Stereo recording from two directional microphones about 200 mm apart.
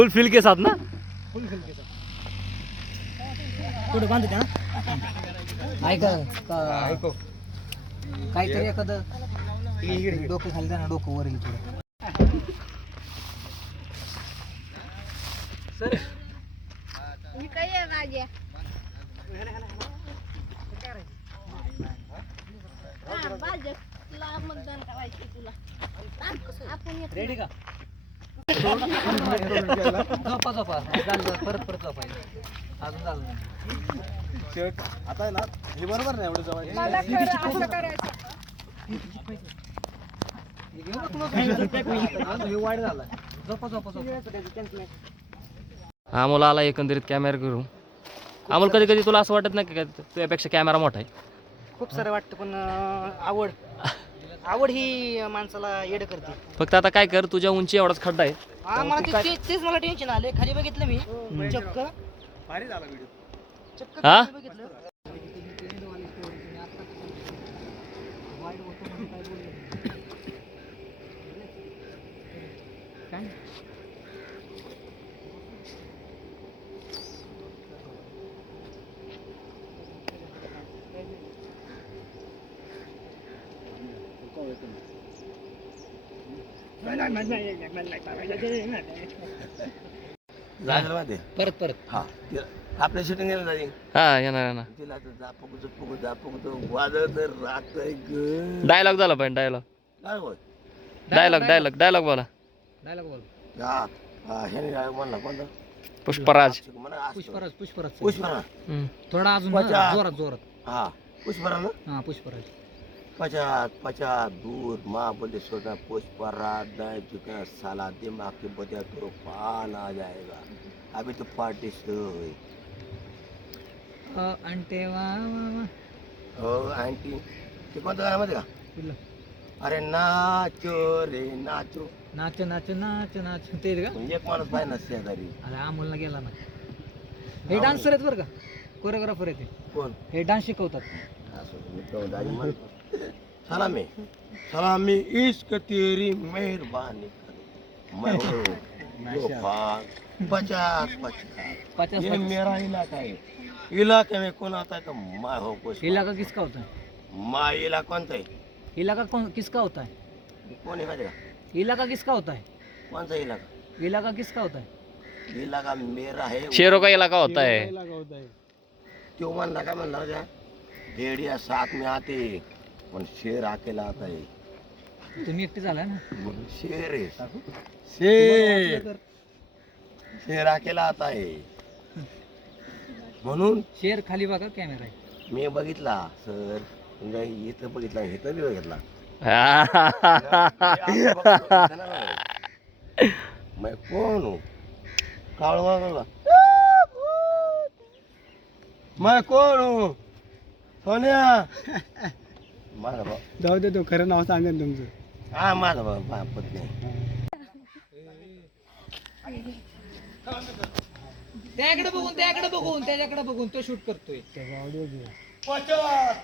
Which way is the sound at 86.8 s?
50° right (ahead or behind).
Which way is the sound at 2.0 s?
30° left (ahead or behind).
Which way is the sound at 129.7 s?
15° right (ahead or behind).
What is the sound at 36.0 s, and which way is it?
Speech, 20° right (ahead or behind).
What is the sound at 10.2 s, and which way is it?
Speech, 20° left (ahead or behind).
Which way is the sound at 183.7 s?
65° right (ahead or behind).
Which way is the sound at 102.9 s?
65° right (ahead or behind).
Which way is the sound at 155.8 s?
60° right (ahead or behind).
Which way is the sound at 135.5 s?
60° right (ahead or behind).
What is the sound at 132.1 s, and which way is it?
Speech, 60° right (ahead or behind).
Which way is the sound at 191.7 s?
5° right (ahead or behind).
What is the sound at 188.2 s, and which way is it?
Speech, 15° right (ahead or behind).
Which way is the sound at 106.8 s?
15° right (ahead or behind).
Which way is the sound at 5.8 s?
35° left (ahead or behind).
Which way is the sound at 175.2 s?
60° right (ahead or behind).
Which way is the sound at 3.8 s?
35° right (ahead or behind).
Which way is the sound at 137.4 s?
60° right (ahead or behind).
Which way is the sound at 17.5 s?
55° right (ahead or behind).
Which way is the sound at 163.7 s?
60° right (ahead or behind).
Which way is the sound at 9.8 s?
40° left (ahead or behind).